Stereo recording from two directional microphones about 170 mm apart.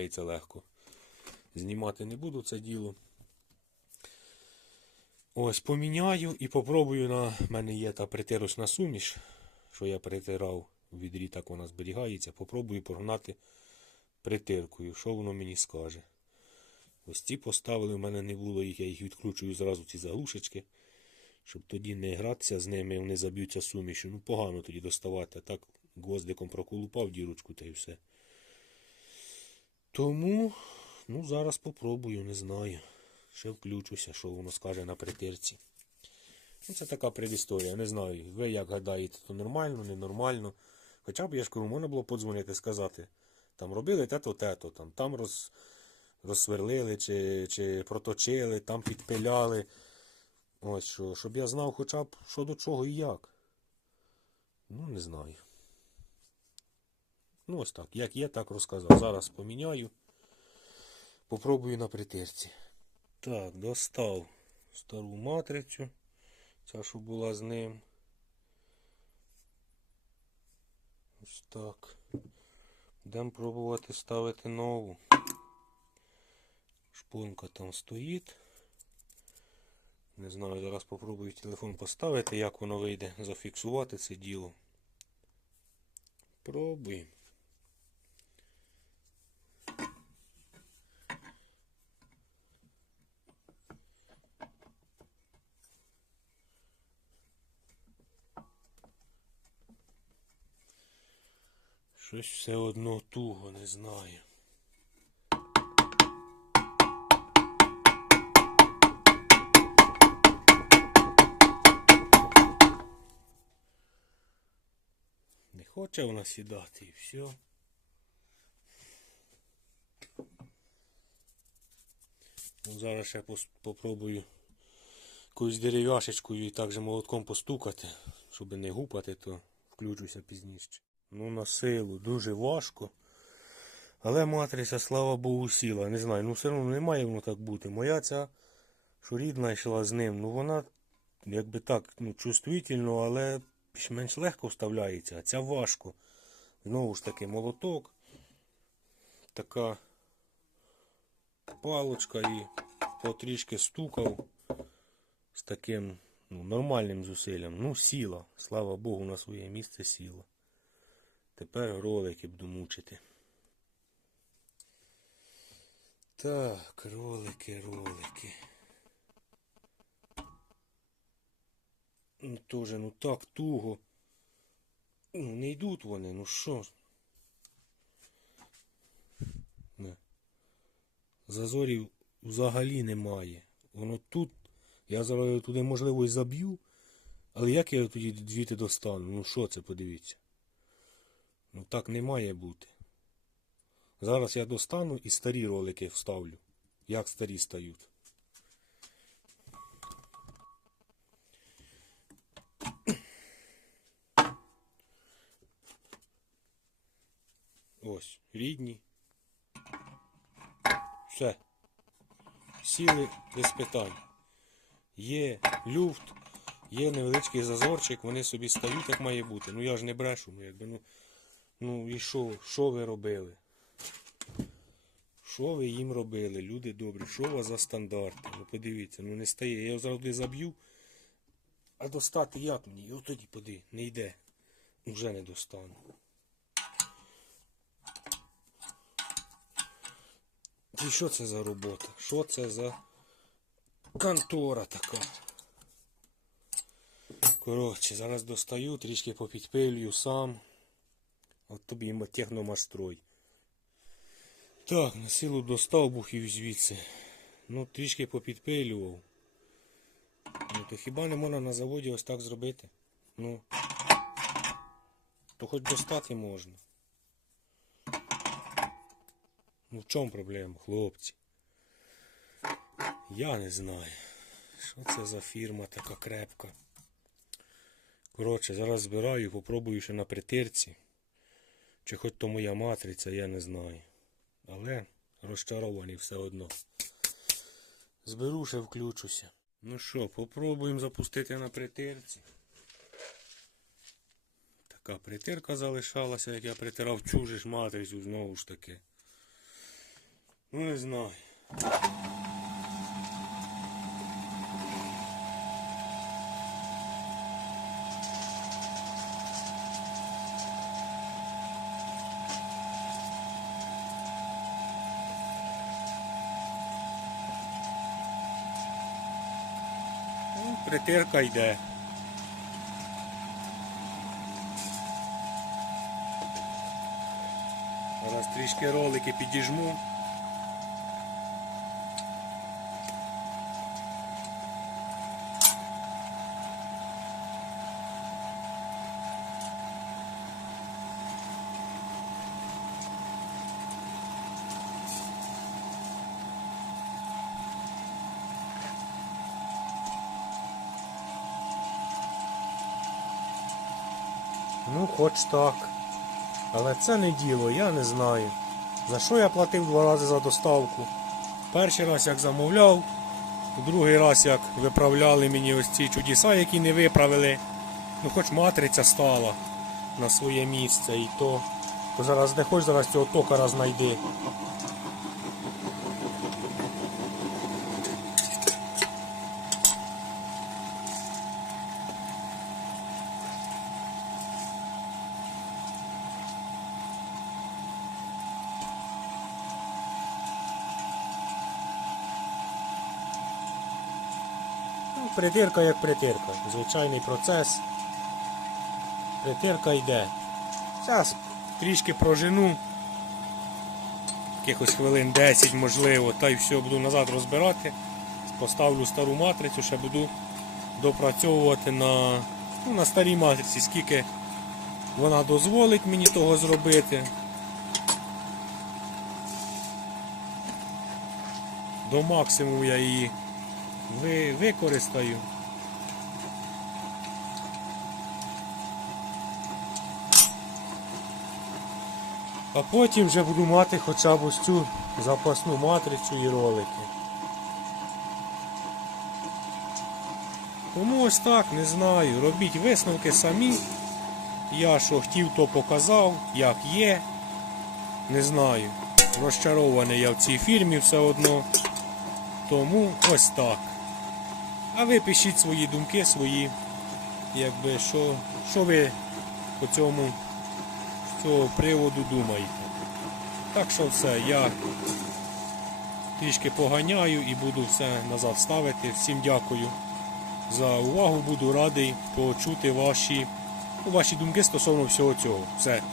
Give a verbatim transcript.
Це легко. Знімати не буду це діло. Ось, поміняю і попробую. На мене є та притирочна суміш, що я притирав у відрі, так вона зберігається. Попробую погнати притиркою, що воно мені скаже. Ось ці поставили, в мене не було їх, я їх відкручую зразу, ці заглушечки, щоб тоді не гратися з ними, вони заб'ються сумішю. Ну, погано тоді доставати, а так гвоздиком проколупав дірочку та й все. Тому, ну, зараз попробую, не знаю. Ще включуся, що воно скаже на притирці. Ну, це така предісторія, не знаю, ви як гадаєте, то нормально, ненормально. Хоча б, я ж кажу, можна було подзвонити, сказати, там робили те-то, те-то, там, там роз, розсверлили, чи, чи проточили, там підпиляли. Ось що, щоб я знав хоча б, що до чого і як. Ну, не знаю. Ну, ось так, як є, так розказав. Зараз поміняю, попробую на притирці. Так, достав стару матрицю, ця, що була з ним. Ось так. Будемо пробувати ставити нову. Шпонка там стоїть. Не знаю, зараз попробую телефон поставити, як воно вийде, зафіксувати це діло. Пробуємо. Щось все одно туго, не знаю. Не хоче вона сідати і все. Ну, зараз ще попробую якоюсь дерев'яшечкою і так же молотком постукати, щоб не гупати, то включуся пізніше. Ну, на силу, дуже важко. Але матриця, слава Богу, сіла. Не знаю, ну все одно не має воно так бути. Моя ця, що рідна йшла з ним, ну вона, якби так, ну, чувствительно, але більш-менш легко вставляється. А ця важко. Знову ж таки, молоток. Така палочка і потрішки стукав з таким, ну, нормальним зусиллям. Ну, сіла. Слава Богу, на своє місце сіла. Тепер ролики буду мучити. Так, ролики, ролики. Ну, теж, ну так туго. Ну, не йдуть вони, ну що ж. Не. Зазорів взагалі немає. Воно тут, я зараз туди можливо і заб'ю, але як я тоді звідти достану? Ну що це, подивіться. Ну так не має бути. Зараз я достану і старі ролики вставлю. Як старі стають. Ось, рідні. Все. Сіли без питань. Є люфт, є невеличкий зазорчик, вони собі стають, як має бути. Ну я ж не брешу, ну якби, ну... Ну і що? Що ви робили? Що ви їм робили, люди добрі? Що у вас за стандарти? Ну подивіться, ну не стає. Я його завжди заб'ю. А достати як мені? І от тоді, поди, не йде. Вже не достану. І що це за робота? Що це за контора така? Коротше, зараз достаю, трішки попідпилюю сам. От тобі техномастрой. Так, на силу достав бухів звідси. Ну, трішки попідпилював. Ну, то хіба не можна на заводі ось так зробити? Ну, то хоч достати можна. Ну, в чому проблема, хлопці? Я не знаю. Що це за фірма така крепка? Коротше, зараз збираю, попробую ще на притирці. Чи хоч то моя матриця, я не знаю. Але розчарований все одно. Зберу ще, включуся. Ну що, попробуємо запустити на притирці. Така притирка залишалася, як я притирав чужу ж матрицю знову ж таки. Ну не знаю. Притирка йде. Зараз трішки ролики підіжму. Ну, хоч так. Але це не діло, я не знаю. За що я платив два рази за доставку? Перший раз як замовляв, другий раз як виправляли мені ось ці чудеса, які не виправили. Ну, хоч матриця стала на своє місце і то. То зараз не хоч зараз цього токара знайди. Притирка як притирка, звичайний процес. Притирка йде. Зараз трішки прожену, якихось хвилин десять можливо, та й все, буду назад розбирати. Поставлю стару матрицю, ще буду допрацьовувати на, ну, на старій матриці, скільки вона дозволить мені того зробити. До максимуму я її Ви, використаю. А потім вже буду мати хоча б ось цю запасну матрицю і ролики. Тому ось так, не знаю. Робіть висновки самі. Я що хотів, то показав, як є. Не знаю. Розчарований я в цій фірмі все одно. Тому ось так. А ви пишіть свої думки, свої, якби, що, що ви по цьому, з цього приводу думаєте. Так що все, я трішки поганяю і буду все назад ставити. Всім дякую за увагу, буду радий почути ваші, ваші думки стосовно всього цього. Все.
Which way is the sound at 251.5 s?
20° left (ahead or behind).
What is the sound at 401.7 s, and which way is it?
Speech, 50° left (ahead or behind).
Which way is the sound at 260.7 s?
65° left (ahead or behind).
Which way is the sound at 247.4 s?
40° left (ahead or behind).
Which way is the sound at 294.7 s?
55° left (ahead or behind).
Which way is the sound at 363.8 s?
50° left (ahead or behind).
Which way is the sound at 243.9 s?
40° left (ahead or behind).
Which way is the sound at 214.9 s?
40° left (ahead or behind).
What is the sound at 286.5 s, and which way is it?
Shuffling cards, 60° left (ahead or behind).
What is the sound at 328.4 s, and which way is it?
Speech, 80° left.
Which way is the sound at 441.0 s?
70° left (ahead or behind).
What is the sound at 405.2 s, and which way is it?
Speech, 85° left.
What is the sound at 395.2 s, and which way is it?
Speech, 20° left (ahead or behind).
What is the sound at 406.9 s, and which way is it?
Speech, 50° left (ahead or behind).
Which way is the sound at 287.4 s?
25° left (ahead or behind).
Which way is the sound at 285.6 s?
45° left (ahead or behind).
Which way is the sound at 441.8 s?
90° left.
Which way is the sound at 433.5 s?
20° left (ahead or behind).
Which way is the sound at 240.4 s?
45° left (ahead or behind).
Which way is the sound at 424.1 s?
90° left.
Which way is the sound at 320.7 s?
70° left (ahead or behind).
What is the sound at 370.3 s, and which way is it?
Speech, 40° left (ahead or behind).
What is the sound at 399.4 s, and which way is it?
Speech, 30° left (ahead or behind).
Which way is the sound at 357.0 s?
20° left (ahead or behind).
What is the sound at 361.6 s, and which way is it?
Speech, 40° left (ahead or behind).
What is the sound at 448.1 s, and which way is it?
Speech, 75° left (ahead or behind).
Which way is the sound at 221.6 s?
5° left (ahead or behind).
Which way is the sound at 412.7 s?
50° left (ahead or behind).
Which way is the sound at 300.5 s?
55° left (ahead or behind).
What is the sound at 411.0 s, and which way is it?
Speech, 60° left (ahead or behind).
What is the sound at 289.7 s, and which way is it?
Speech, 70° left (ahead or behind).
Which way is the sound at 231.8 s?
50° left (ahead or behind).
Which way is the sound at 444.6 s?
60° left (ahead or behind).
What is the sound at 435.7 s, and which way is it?
Speech, 25° left (ahead or behind).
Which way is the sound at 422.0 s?
65° left (ahead or behind).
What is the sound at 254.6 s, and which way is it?
Speech, 45° left (ahead or behind).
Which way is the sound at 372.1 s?
20° left (ahead or behind).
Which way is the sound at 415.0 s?
70° left (ahead or behind).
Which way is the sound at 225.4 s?
55° left (ahead or behind).